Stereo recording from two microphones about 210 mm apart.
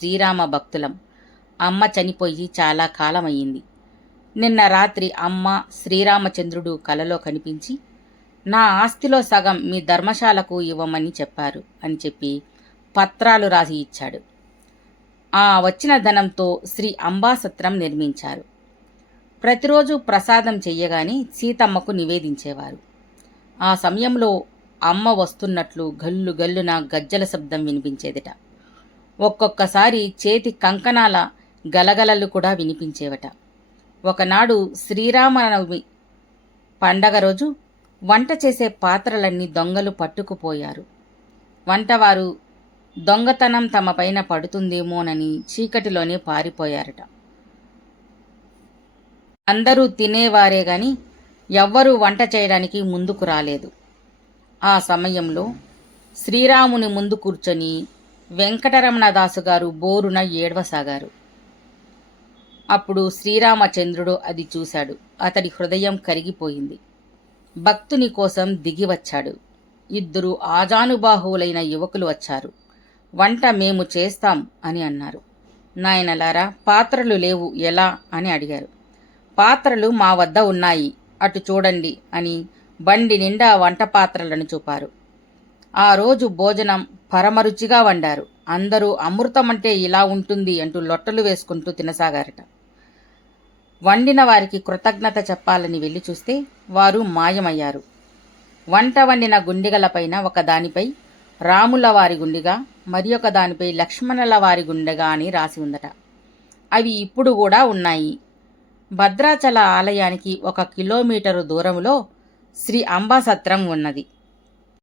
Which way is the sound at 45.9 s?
15° left (ahead or behind).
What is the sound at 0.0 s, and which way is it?
Speech, 15° left (ahead or behind).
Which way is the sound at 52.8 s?
10° left (ahead or behind).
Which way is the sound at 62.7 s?
15° left (ahead or behind).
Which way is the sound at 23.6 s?
15° left (ahead or behind).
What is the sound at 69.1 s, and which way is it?
Speech, 15° left (ahead or behind).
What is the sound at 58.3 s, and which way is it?
Speech, 10° left (ahead or behind).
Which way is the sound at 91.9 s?
15° left (ahead or behind).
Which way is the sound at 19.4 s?
15° left (ahead or behind).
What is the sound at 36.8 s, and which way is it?
Speech, 15° left (ahead or behind).